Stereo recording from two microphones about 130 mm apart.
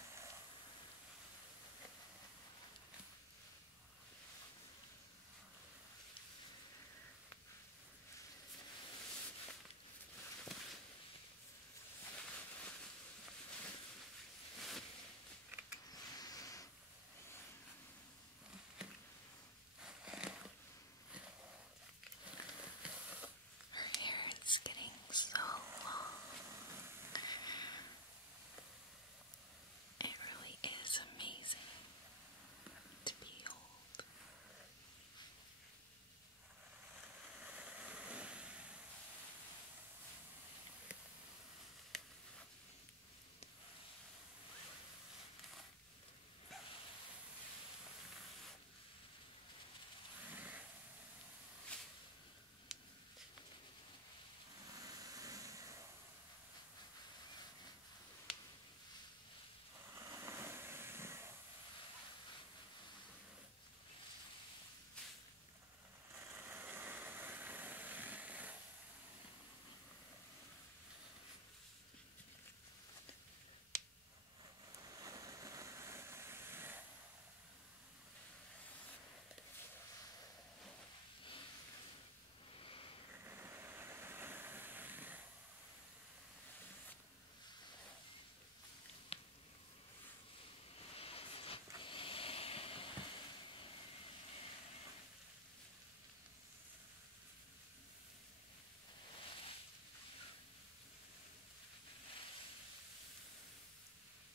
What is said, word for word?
So long. It really is amazing to behold.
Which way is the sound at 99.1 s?
45° left (ahead or behind).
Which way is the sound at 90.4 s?
50° left (ahead or behind).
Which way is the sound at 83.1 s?
20° right (ahead or behind).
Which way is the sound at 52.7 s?
5° right (ahead or behind).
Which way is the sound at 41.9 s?
5° left (ahead or behind).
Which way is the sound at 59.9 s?
20° right (ahead or behind).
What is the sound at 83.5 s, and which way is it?
Waves, 20° right (ahead or behind).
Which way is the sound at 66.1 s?
15° right (ahead or behind).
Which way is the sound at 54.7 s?
25° right (ahead or behind).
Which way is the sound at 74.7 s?
30° right (ahead or behind).